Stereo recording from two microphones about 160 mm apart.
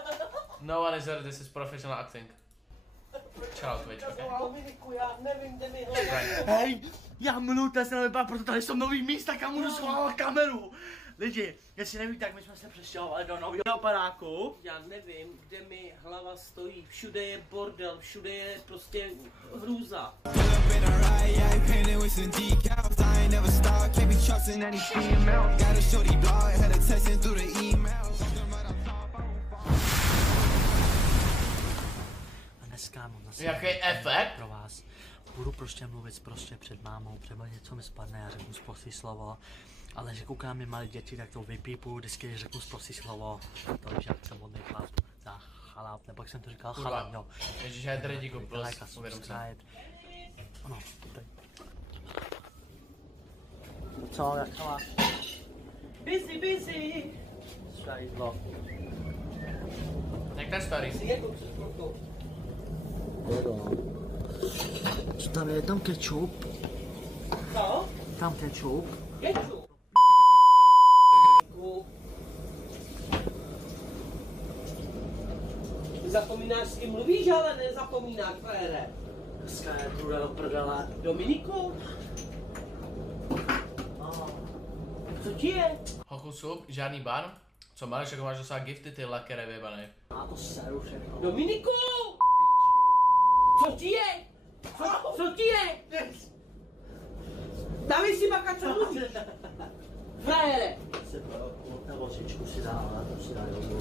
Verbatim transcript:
No one is there, this is professional acting. Čau, Twitch, okay. Já nevím, kde mi hledat. Hej, já miluji Tesla Web, proto tady jsou nový místa, kam můžu schovávat kameru. Lidi, jestli nevíte, tak my jsme se přestěhovali do nového padáku. Já nevím, kde mi hlava stojí, všude je bordel, všude je prostě hrůza. Dneska mám na jaký efekt pro vás. Budu prostě mluvit prostě před mámou, třeba něco mi spadne, já řeknu sprostý slovo. Ale že koukám mi malé děti, tak to vypípu, vždycky řeknu sprostý slovo. To víš, jak jsem vodný chlap, za chaláp, nebo jak jsem to říkal, chaláp, no. Ježiš, já tady díku, like a subscribe. No, tady. Co, jak to máš? Busy, busy! Šajzlo. Jak ten story? Si jedou přes sportou. Co tam je? Tam kečup. Co? Tam kečup. Kečup? Zapomínáš, s kým mluvíš, ale nezapomínáš, frére. Dneska je půjde do prdele. Dominiku? Oh. Co ti je? Hochu sup, žádný ban. Co máš, jako máš docela gifty, ty lakere vyjebanej. Má to seru všechno. Dominiku! Co ti je? Co, co ti je? Dávej si baka, co mluvíš? Frére! Se pro, na vočičku si dá, ale to si dá jogu.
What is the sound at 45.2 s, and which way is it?
Speech, 5° left (ahead or behind).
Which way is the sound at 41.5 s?
Centre (ahead or behind).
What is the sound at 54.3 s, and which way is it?
Speech, 15° left (ahead or behind).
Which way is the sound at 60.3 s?
Centre (ahead or behind).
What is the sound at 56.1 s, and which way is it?
Speech, 20° right (ahead or behind).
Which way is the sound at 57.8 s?
15° left (ahead or behind).